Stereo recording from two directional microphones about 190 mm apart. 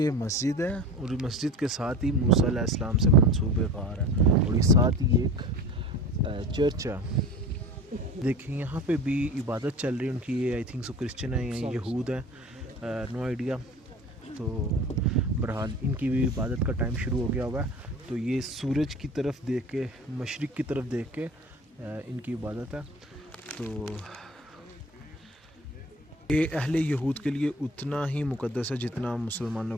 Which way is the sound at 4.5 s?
20° right (ahead or behind).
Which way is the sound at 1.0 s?
5° right (ahead or behind).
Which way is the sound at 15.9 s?
10° right (ahead or behind).